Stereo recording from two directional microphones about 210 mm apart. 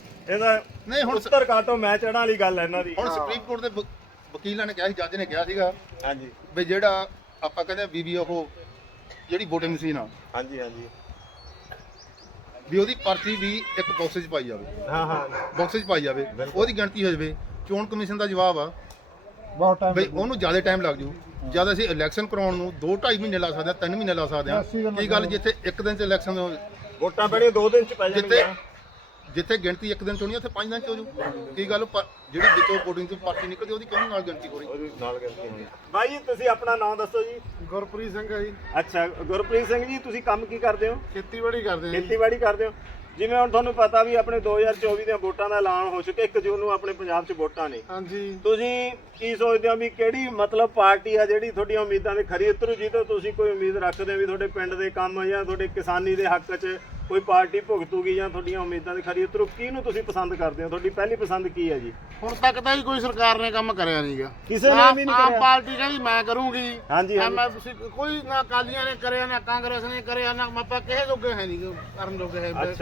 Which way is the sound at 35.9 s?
Centre (ahead or behind).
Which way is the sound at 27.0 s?
10° left (ahead or behind).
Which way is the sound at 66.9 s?
15° right (ahead or behind).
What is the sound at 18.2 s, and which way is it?
Speech, 5° right (ahead or behind).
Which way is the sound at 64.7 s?
5° left (ahead or behind).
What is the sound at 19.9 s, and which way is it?
Speech, 5° right (ahead or behind).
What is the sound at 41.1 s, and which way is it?
Speech, 5° left (ahead or behind).